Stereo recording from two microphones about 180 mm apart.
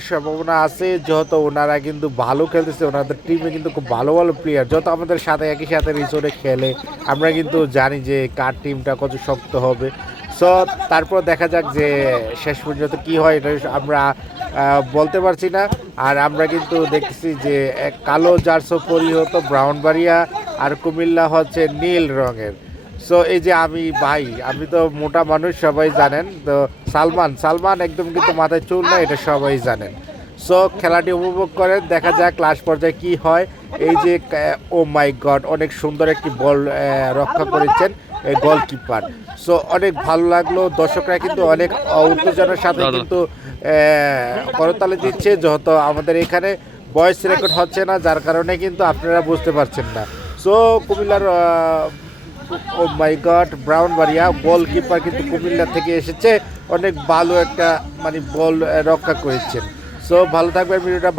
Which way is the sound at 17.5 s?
Centre (ahead or behind).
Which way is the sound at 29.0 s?
Centre (ahead or behind).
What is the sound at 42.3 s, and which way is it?
Speech, centre (ahead or behind).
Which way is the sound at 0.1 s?
5° left (ahead or behind).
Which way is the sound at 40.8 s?
Centre (ahead or behind).